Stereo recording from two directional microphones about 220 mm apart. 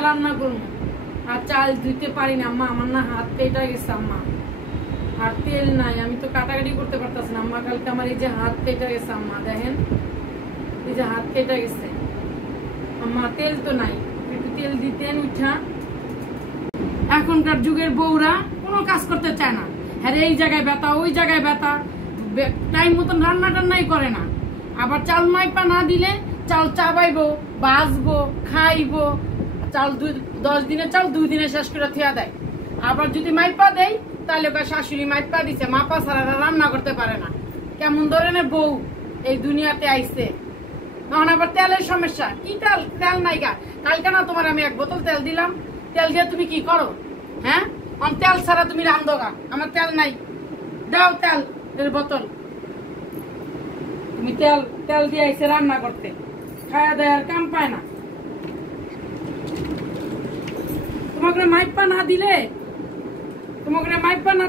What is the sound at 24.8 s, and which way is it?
A woman's voice, 5° right (ahead or behind).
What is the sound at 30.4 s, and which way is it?
A woman's voice, 5° right (ahead or behind).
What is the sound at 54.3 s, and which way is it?
A woman's voice, 5° right (ahead or behind).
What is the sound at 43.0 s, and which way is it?
A woman's voice, 5° right (ahead or behind).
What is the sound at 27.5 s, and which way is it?
Child singing, 5° right (ahead or behind).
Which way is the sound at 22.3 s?
10° right (ahead or behind).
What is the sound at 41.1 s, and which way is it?
A woman's voice, 5° right (ahead or behind).